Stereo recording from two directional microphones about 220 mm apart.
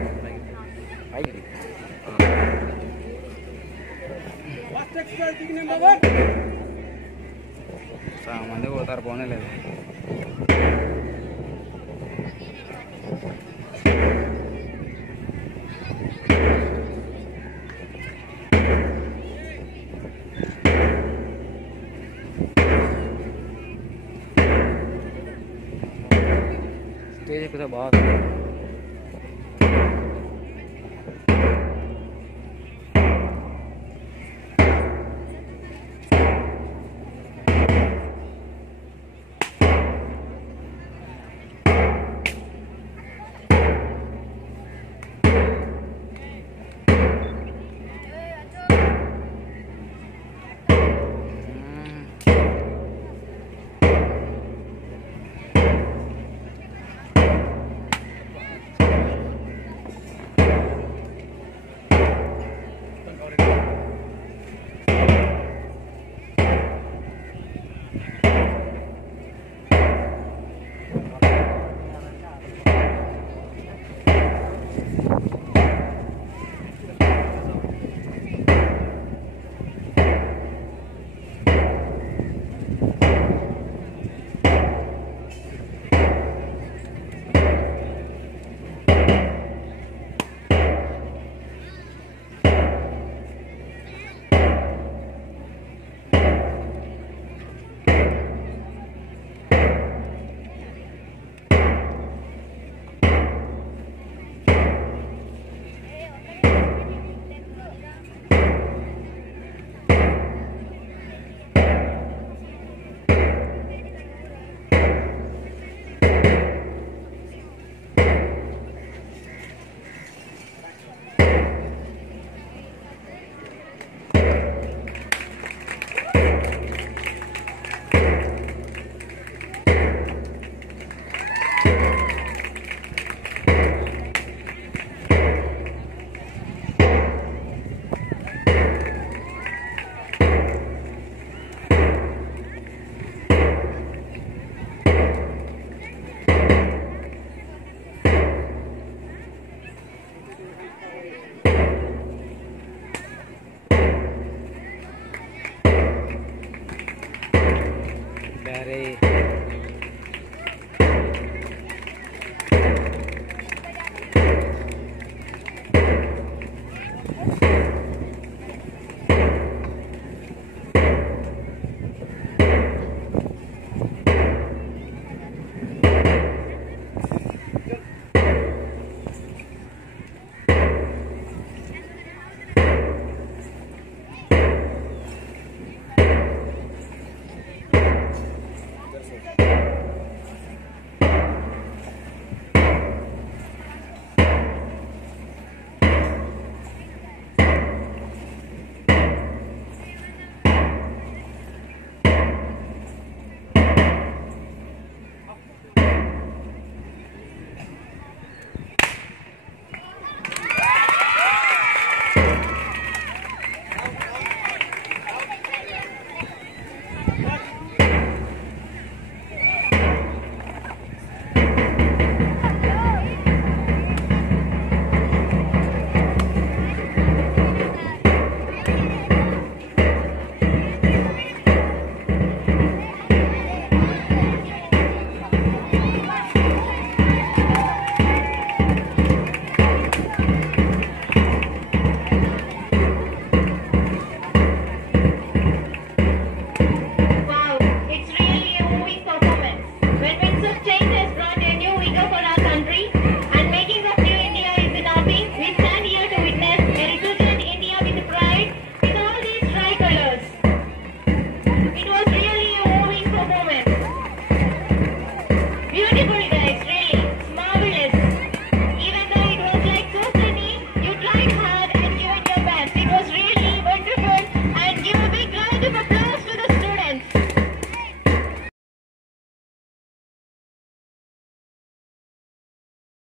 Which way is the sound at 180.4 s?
45° right (ahead or behind).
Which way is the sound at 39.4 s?
35° right (ahead or behind).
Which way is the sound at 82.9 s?
40° right (ahead or behind).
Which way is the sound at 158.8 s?
45° right (ahead or behind).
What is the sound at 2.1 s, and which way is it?
Music, 45° right (ahead or behind).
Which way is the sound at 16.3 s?
45° right (ahead or behind).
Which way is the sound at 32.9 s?
30° right (ahead or behind).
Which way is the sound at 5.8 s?
45° right (ahead or behind).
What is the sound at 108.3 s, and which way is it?
Music, 40° right (ahead or behind).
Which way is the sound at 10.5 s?
45° right (ahead or behind).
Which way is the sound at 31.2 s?
40° right (ahead or behind).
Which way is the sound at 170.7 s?
45° right (ahead or behind).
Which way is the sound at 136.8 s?
40° right (ahead or behind).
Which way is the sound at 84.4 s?
35° right (ahead or behind).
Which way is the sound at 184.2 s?
45° right (ahead or behind).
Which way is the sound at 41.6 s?
40° right (ahead or behind).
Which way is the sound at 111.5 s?
40° right (ahead or behind).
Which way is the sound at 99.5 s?
40° right (ahead or behind).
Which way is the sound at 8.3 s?
5° left (ahead or behind).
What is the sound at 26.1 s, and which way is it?
Music, 45° right (ahead or behind).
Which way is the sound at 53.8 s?
40° right (ahead or behind).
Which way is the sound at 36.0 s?
40° right (ahead or behind).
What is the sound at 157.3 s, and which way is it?
Tap, 45° right (ahead or behind).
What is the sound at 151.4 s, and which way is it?
Music, 45° right (ahead or behind).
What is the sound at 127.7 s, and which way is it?
Thump, 45° right (ahead or behind).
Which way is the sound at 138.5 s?
45° right (ahead or behind).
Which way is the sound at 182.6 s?
45° right (ahead or behind).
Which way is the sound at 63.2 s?
40° right (ahead or behind).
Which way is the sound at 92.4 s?
40° right (ahead or behind).